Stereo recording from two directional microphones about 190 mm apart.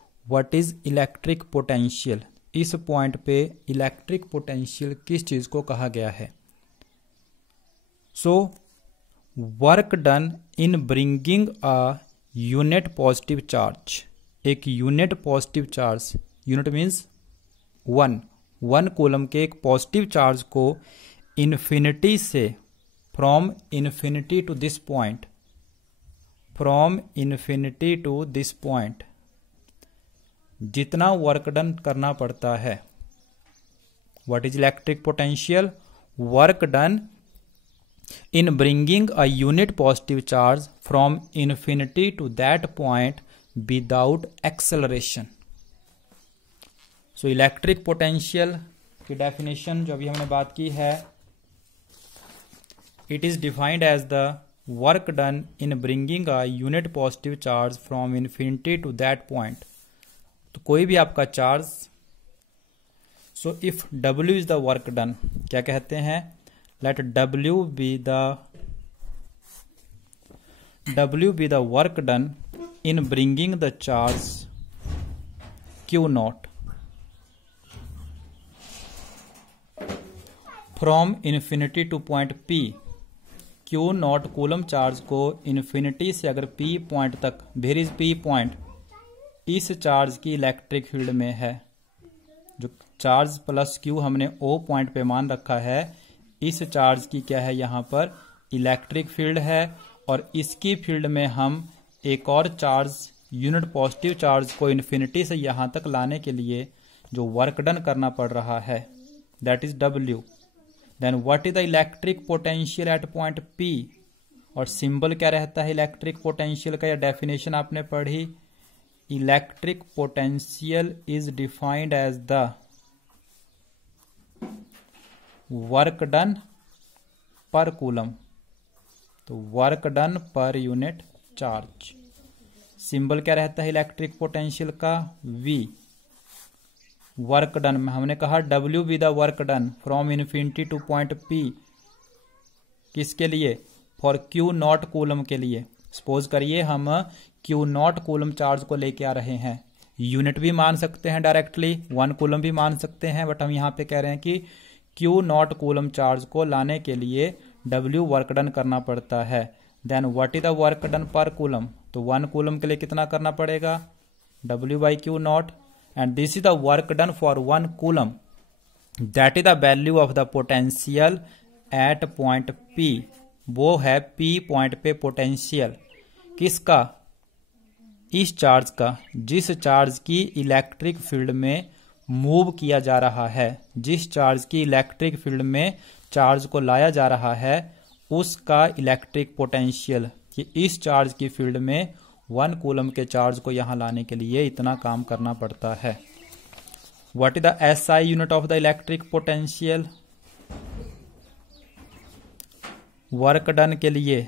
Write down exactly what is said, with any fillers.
What is electric potential, इस point पे electric potential किस चीज को कहा गया है। So work done in bringing a unit positive charge, एक unit positive charge, unit means one, one coulomb के एक पॉजिटिव चार्ज को इन्फिनिटी से, from infinity to this point, from infinity to this point जितना वर्क डन करना पड़ता है। What is electric potential, work done in bringing a unit positive charge from infinity to that point without acceleration. So electric potential की definition जो अभी हमने बात की है, it is defined as the work done in bringing a unit positive charge from infinity to that point. तो कोई भी आपका charge, so if W is the work done, क्या कहते हैं, late W be the W be the work done in bringing the charge Q not from infinity two point P। Q not coulomb charge को infinity से अगर P point तक, where is P point, इस charge की electric field में है। जो charge plus Q हमने O पॉइंट पे मान रखा है, इस चार्ज की क्या है यहां पर इलेक्ट्रिक फील्ड है, और इसकी फील्ड में हम एक और चार्ज, यूनिट पॉजिटिव चार्ज को इन्फिनिटी से यहां तक लाने के लिए जो वर्क डन करना पड़ रहा है, that is W। Then what is the electric potential at point P, और सिंबल क्या रहता है इलेक्ट्रिक पोटेंशियल का, या डेफिनेशन आपने पढ़ी, electric potential is defined as the work done पर कूलम, तो work done per unit charge. Symbol क्या रहता है इलेक्ट्रिक पोटेंशियल का, V। वर्क डन में हमने कहा W be the work done from infinity two point P, किसके लिए, फॉर Q नॉट कूलम के लिए। सपोज करिए हम Q नॉट कूलम चार्ज को लेके आ रहे हैं, यूनिट भी मान सकते हैं डायरेक्टली, वन कूलम भी मान सकते हैं, बट हम यहां पे कह रहे हैं कि Q नॉट कूलम चार्ज को लाने के लिए W वर्क डन करना पड़ता है। Then what is the work done पर कूलम, तो वन कूलम के लिए कितना करना पड़ेगा, W by Q not, and this is the work done for one coulomb, that is the value of the potential at point P। वो है P point पे पोटेंशियल किसका, इस चार्ज का, जिस चार्ज की इलेक्ट्रिक फील्ड में मूव किया जा रहा है, जिस चार्ज की इलेक्ट्रिक फील्ड में चार्ज को लाया जा रहा है, उसका इलेक्ट्रिक पोटेंशियल, कि इस चार्ज की फील्ड में वन कूलम के चार्ज को यहां लाने के लिए इतना काम करना पड़ता है। What is the SI unit of the electric potential, work done के लिए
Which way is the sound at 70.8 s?
40° left (ahead or behind).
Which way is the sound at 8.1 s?
40° left (ahead or behind).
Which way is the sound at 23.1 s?
35° left (ahead or behind).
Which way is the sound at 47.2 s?
40° left (ahead or behind).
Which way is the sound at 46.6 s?
45° left (ahead or behind).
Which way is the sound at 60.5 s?
45° left (ahead or behind).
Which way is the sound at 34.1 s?
40° left (ahead or behind).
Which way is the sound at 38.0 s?
40° left (ahead or behind).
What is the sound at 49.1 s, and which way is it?
Speech, 40° left (ahead or behind).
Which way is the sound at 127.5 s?
35° left (ahead or behind).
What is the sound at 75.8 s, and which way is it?
Speech, 35° left (ahead or behind).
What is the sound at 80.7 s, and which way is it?
Speech, 35° left (ahead or behind).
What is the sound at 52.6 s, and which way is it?
Speech, 45° left (ahead or behind).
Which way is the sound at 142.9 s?
35° left (ahead or behind).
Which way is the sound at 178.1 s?
35° left (ahead or behind).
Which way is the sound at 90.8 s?
30° left (ahead or behind).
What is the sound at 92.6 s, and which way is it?
Speech, 30° left (ahead or behind).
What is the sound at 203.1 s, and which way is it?
Speech, 40° left (ahead or behind).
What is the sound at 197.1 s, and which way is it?
Speech, 40° left (ahead or behind).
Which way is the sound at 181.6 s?
30° left (ahead or behind).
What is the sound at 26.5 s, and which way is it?
Speech, 40° left (ahead or behind).